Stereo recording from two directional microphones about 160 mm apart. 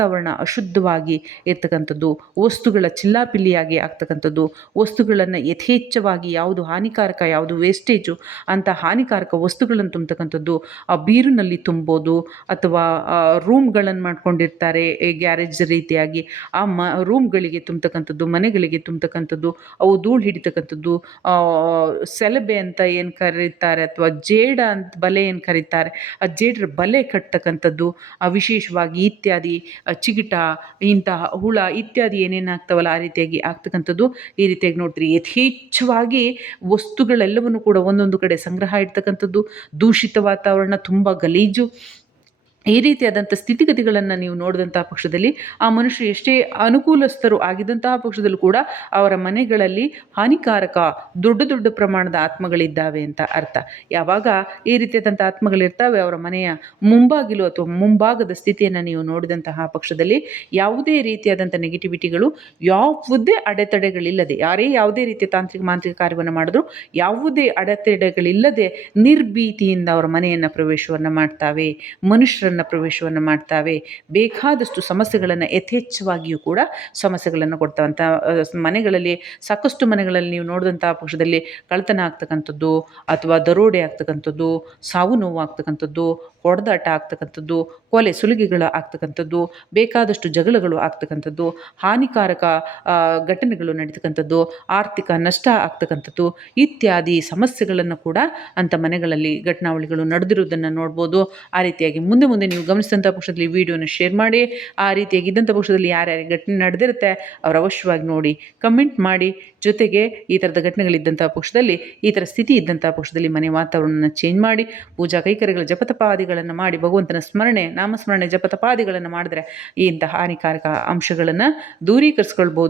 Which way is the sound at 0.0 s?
25° right (ahead or behind).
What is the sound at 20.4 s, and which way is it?
Speech, 10° right (ahead or behind).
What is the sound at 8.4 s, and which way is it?
Speech, 10° right (ahead or behind).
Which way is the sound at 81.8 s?
10° right (ahead or behind).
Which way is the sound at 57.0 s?
15° right (ahead or behind).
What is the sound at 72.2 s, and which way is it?
A woman's voice, 20° right (ahead or behind).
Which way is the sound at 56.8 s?
Centre (ahead or behind).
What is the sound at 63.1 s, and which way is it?
A woman's voice, 15° right (ahead or behind).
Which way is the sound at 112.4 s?
15° right (ahead or behind).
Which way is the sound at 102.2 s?
Centre (ahead or behind).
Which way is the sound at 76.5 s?
15° right (ahead or behind).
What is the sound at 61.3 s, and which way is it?
A woman's voice, 5° right (ahead or behind).